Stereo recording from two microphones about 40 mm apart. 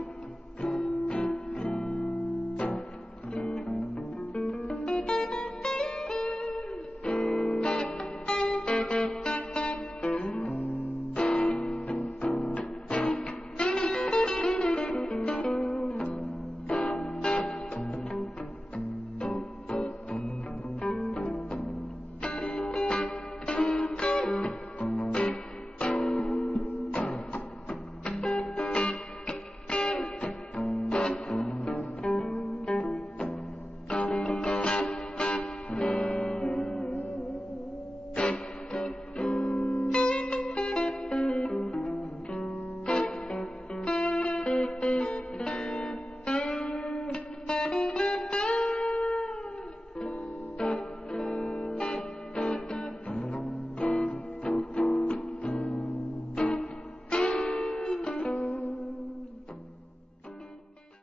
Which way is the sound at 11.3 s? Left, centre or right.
Left.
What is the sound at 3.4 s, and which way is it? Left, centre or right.
Music, left.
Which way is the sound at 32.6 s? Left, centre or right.
Centre.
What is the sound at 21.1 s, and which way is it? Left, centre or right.
Music, left.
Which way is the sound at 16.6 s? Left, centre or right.
Left.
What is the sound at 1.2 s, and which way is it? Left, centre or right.
Guitar, centre.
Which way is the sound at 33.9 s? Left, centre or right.
Left.